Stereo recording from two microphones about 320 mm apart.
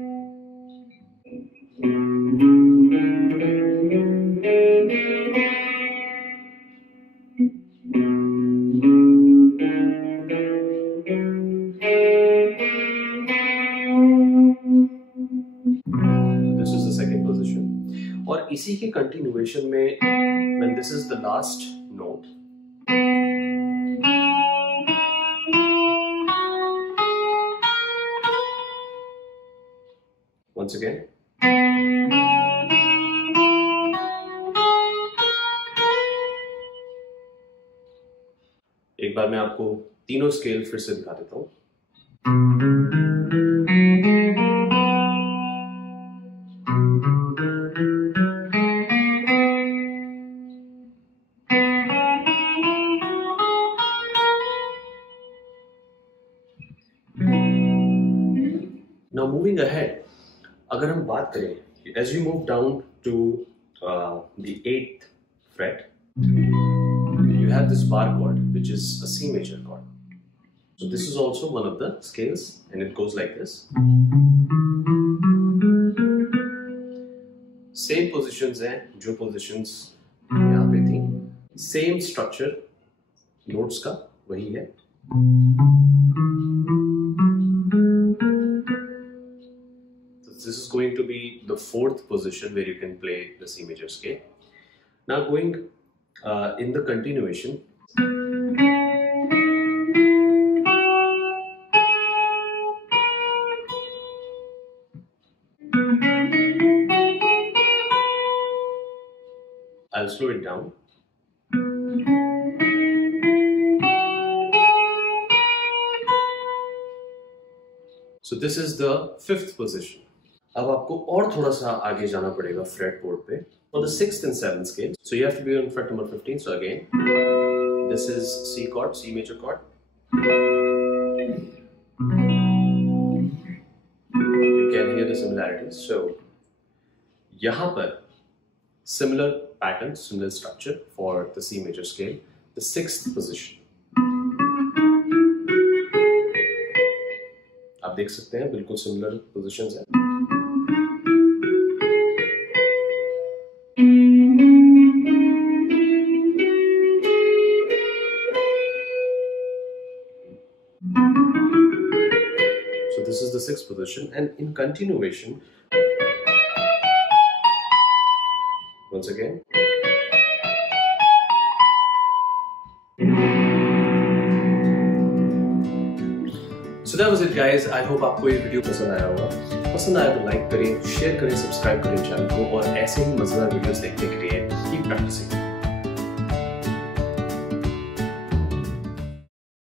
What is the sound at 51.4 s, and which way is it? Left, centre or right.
Music, centre.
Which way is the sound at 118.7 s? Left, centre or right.
Centre.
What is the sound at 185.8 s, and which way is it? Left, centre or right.
Music, centre.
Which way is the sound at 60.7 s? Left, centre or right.
Centre.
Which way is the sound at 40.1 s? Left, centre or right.
Centre.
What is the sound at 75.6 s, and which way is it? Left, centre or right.
Music, centre.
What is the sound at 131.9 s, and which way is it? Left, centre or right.
Music, centre.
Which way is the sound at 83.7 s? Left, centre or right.
Centre.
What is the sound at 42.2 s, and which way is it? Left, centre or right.
Music, centre.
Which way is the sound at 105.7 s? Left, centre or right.
Centre.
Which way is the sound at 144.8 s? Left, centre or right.
Centre.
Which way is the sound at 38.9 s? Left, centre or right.
Centre.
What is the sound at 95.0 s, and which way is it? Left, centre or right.
Speech, centre.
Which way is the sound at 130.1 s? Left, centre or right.
Centre.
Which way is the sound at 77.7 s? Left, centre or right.
Centre.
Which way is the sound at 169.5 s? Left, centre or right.
Centre.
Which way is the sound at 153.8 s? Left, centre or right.
Right.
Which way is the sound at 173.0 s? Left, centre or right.
Centre.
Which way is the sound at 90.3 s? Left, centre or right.
Centre.